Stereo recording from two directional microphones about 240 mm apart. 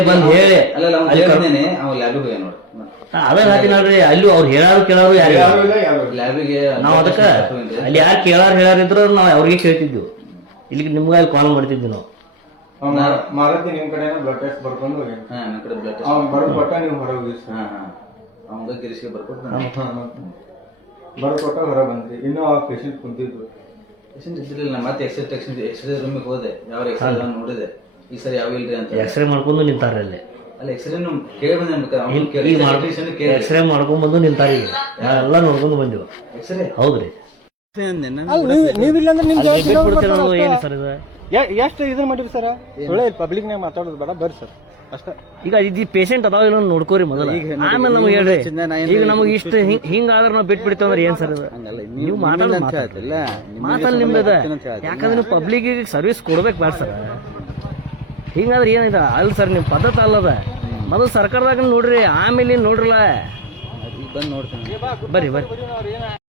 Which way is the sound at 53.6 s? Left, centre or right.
Right.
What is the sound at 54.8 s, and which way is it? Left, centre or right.
Speech, right.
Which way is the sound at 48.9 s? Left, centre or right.
Right.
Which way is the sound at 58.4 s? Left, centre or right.
Right.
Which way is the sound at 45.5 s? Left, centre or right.
Right.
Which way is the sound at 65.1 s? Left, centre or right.
Right.